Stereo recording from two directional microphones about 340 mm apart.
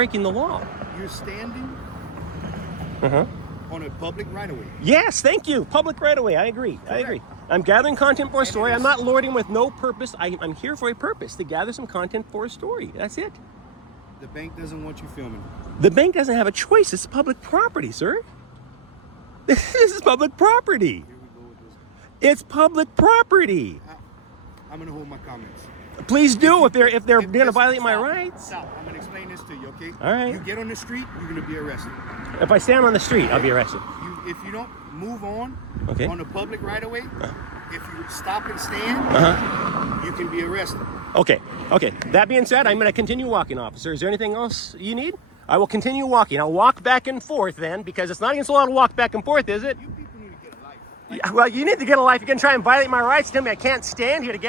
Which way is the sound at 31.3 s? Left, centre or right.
Centre.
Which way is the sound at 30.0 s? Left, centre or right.
Centre.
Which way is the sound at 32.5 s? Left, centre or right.
Right.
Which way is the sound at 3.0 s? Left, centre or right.
Right.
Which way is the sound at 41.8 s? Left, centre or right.
Centre.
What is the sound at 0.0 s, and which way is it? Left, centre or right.
Speech, centre.